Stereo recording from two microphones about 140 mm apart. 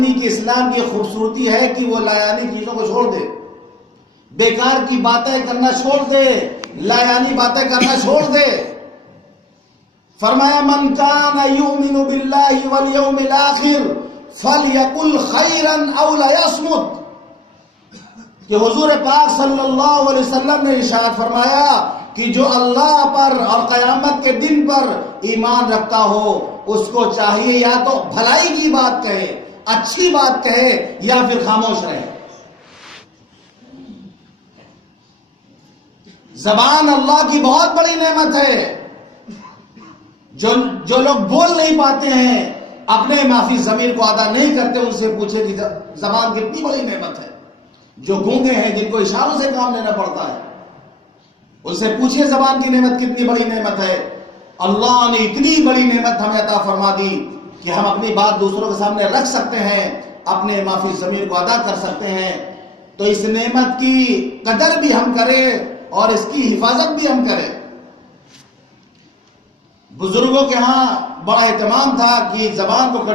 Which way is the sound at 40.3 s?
30° right (ahead or behind).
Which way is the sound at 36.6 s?
25° right (ahead or behind).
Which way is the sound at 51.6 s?
25° right (ahead or behind).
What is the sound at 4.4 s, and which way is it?
A man's voice, 30° right (ahead or behind).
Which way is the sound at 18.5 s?
25° right (ahead or behind).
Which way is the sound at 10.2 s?
25° right (ahead or behind).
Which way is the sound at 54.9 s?
25° right (ahead or behind).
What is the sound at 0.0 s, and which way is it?
A man's voice, 25° right (ahead or behind).